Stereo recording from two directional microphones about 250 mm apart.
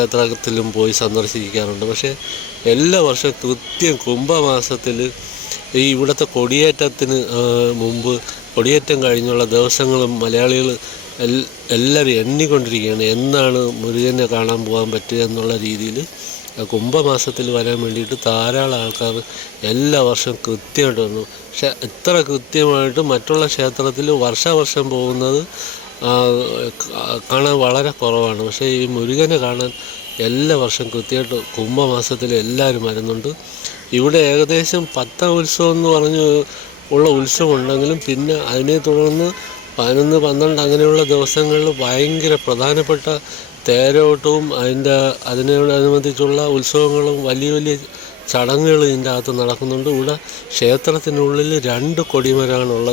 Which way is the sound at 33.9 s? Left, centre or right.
Left.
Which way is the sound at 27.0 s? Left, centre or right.
Left.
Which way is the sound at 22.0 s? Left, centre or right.
Left.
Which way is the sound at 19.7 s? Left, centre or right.
Left.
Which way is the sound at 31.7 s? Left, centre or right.
Left.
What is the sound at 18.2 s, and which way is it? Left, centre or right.
Speech, left.